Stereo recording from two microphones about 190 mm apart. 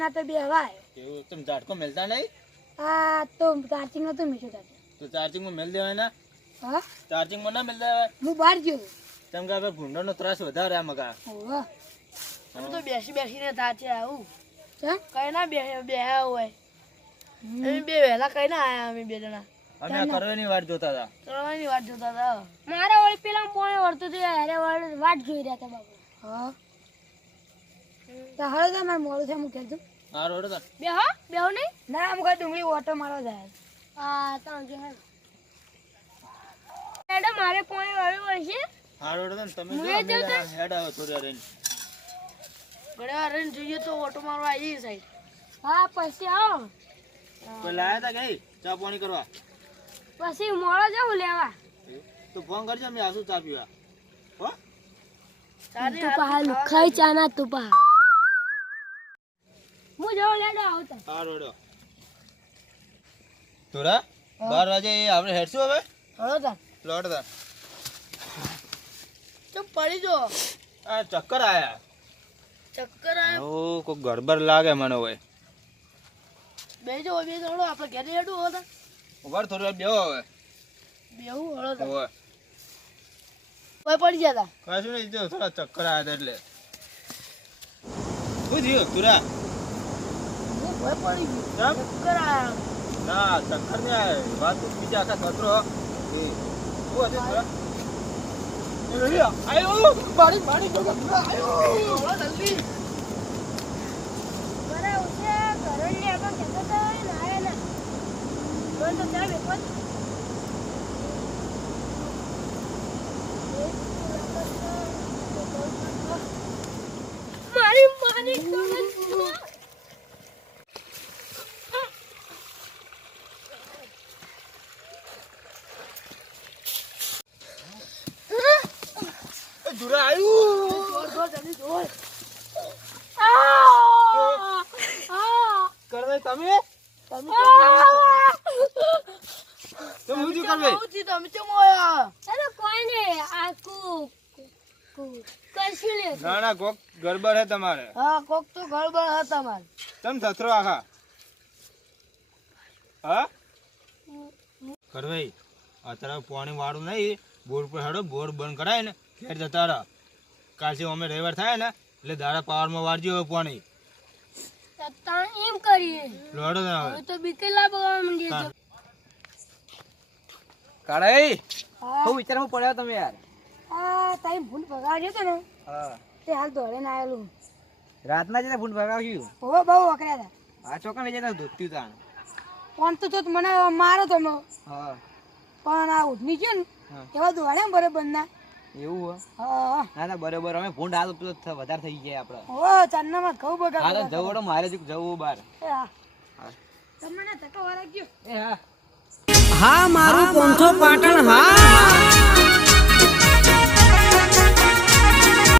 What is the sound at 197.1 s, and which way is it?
Speech, 65° right (ahead or behind).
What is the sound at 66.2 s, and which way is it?
Speech, 15° right (ahead or behind).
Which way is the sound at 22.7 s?
5° right (ahead or behind).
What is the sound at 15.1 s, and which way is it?
Speech, 5° left (ahead or behind).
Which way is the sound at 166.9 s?
15° left (ahead or behind).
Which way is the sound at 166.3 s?
Centre (ahead or behind).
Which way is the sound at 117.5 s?
15° right (ahead or behind).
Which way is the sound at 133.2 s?
Centre (ahead or behind).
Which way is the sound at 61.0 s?
30° right (ahead or behind).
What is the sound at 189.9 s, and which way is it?
Speech, 10° left (ahead or behind).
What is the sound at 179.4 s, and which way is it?
Speech, 10° right (ahead or behind).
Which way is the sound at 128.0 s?
5° left (ahead or behind).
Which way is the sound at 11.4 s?
20° right (ahead or behind).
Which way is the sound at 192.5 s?
10° right (ahead or behind).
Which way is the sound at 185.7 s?
15° right (ahead or behind).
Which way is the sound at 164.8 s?
10° left (ahead or behind).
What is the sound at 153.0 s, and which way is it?
Speech, 10° right (ahead or behind).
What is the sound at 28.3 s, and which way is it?
Speech, 15° right (ahead or behind).